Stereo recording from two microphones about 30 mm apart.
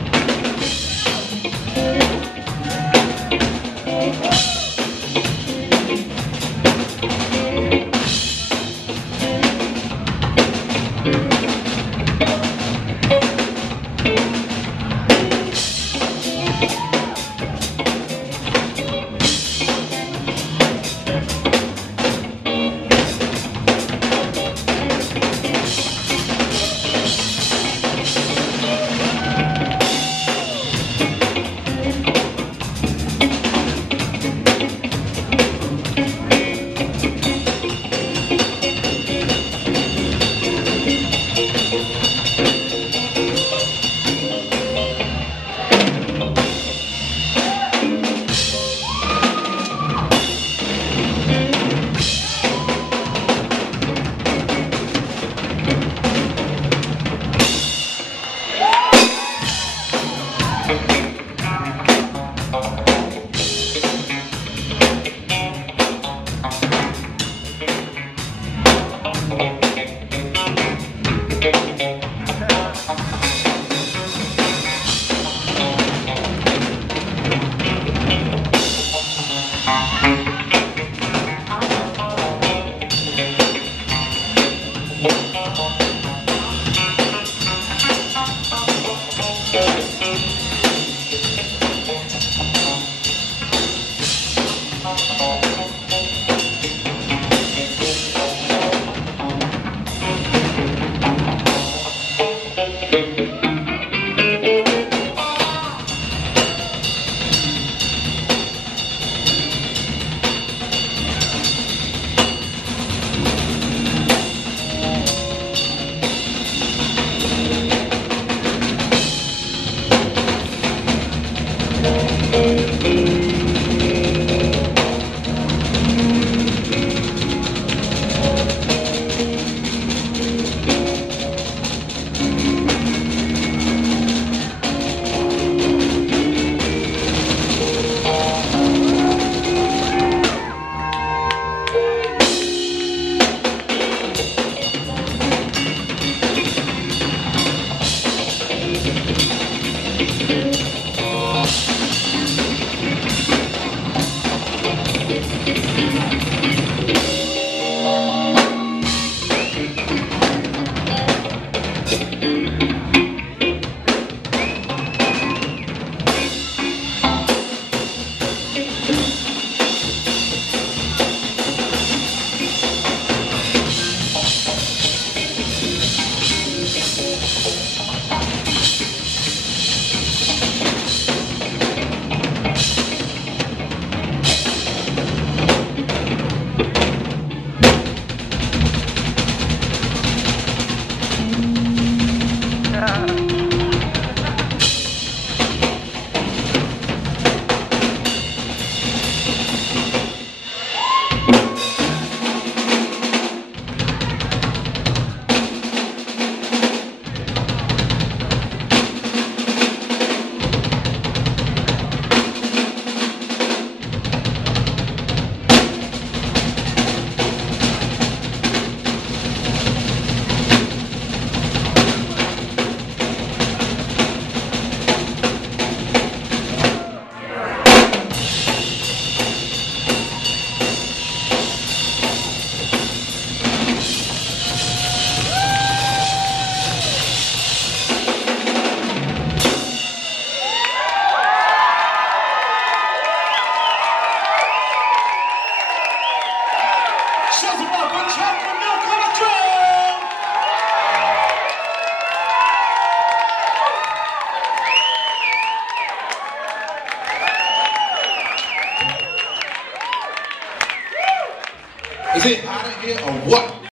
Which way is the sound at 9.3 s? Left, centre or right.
Centre.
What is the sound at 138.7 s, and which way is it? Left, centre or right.
Music, centre.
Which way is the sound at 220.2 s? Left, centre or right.
Left.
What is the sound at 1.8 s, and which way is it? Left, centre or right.
Music, left.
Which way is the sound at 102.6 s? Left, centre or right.
Left.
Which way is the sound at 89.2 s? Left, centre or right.
Left.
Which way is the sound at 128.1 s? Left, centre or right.
Left.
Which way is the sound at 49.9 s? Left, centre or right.
Centre.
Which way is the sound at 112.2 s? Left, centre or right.
Left.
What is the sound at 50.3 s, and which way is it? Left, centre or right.
Music, left.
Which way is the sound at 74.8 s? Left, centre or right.
Centre.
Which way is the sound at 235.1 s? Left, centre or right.
Centre.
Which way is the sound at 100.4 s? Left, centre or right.
Centre.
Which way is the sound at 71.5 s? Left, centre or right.
Centre.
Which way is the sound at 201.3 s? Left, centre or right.
Left.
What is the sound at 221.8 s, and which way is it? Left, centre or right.
Drum, left.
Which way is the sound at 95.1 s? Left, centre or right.
Left.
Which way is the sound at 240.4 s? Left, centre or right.
Left.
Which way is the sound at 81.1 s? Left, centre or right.
Centre.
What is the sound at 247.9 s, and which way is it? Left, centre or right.
Music, left.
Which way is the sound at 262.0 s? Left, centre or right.
Left.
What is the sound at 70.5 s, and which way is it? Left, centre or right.
Music, centre.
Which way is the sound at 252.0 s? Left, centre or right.
Right.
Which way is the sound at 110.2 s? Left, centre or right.
Left.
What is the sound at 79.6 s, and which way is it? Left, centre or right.
Music, left.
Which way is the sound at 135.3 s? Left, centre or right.
Left.